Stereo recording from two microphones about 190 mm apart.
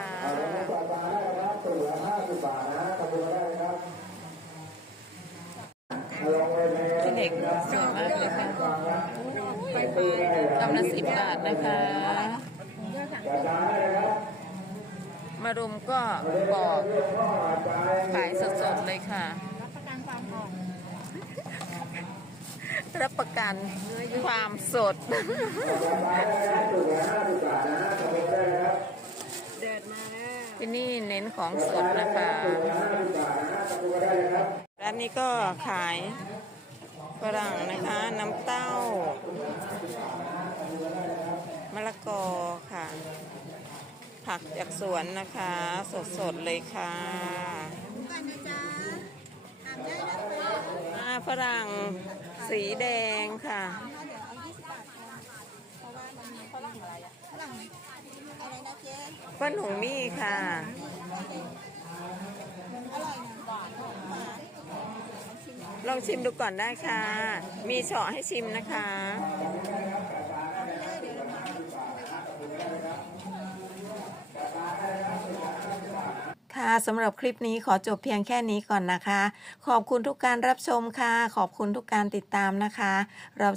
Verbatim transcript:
เอาลงปลาปลาได้ครับตัวละห้าสิบบาทนะทำบุญได้ครับเด็กสวยมากเลยค่ะกำลังสิบบาทนะคะมารุมก็บอกขายสดๆเลยค่ะรับประกันความสดที่นี่เน้นของสดนะคะร้านนี้ก็ขายฝรั่งนะคะน้ำเต้ามะละกอค่ะผักจากสวนนะคะสดๆเลยค่ะฝรั่งสีแดงค่ะฝรั่งอะไรอะฝรั่งอะไรนะเจ๊ฝรั่งหงมี่ค่ะอร่อยนะลองชิมดูก่อนได้ค่ะมีเฉาะให้ชิมนะคะค่ะสำหรับคลิปนี้ขอจบเพียงแค่นี้ก่อนนะคะขอบคุณทุกการรับชมค่ะขอบคุณทุกการติดตามนะคะเรา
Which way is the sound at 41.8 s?
5° right (ahead or behind).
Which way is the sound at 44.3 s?
Centre (ahead or behind).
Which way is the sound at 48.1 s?
40° left (ahead or behind).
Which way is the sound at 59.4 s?
5° left (ahead or behind).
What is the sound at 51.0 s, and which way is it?
A woman's voice, 30° left (ahead or behind).